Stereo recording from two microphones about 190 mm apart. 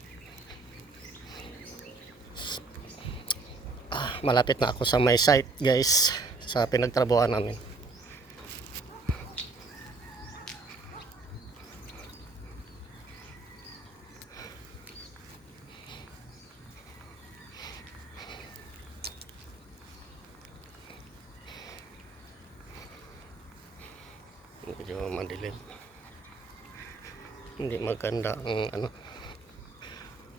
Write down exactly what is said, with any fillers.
Ah, malapit na ako sa may site guys, sa pinagtrabahoan namin. Medyo madilim, hindi maganda ang ano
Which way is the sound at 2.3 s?
25° left (ahead or behind).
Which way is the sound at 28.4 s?
25° left (ahead or behind).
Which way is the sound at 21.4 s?
20° left (ahead or behind).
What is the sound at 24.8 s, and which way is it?
Speech, 5° left (ahead or behind).